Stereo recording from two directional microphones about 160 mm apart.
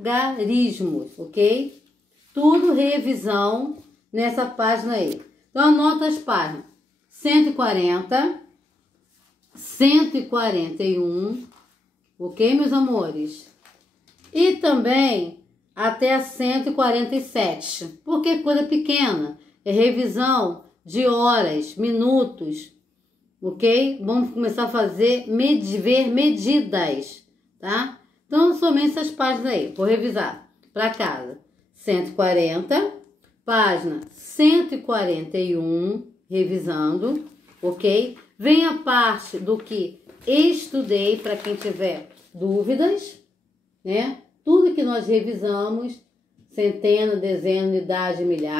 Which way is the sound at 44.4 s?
20° right (ahead or behind).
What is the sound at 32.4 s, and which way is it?
Speech, 15° right (ahead or behind).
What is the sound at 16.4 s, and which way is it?
Speech, 10° right (ahead or behind).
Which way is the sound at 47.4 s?
25° right (ahead or behind).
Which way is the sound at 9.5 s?
15° right (ahead or behind).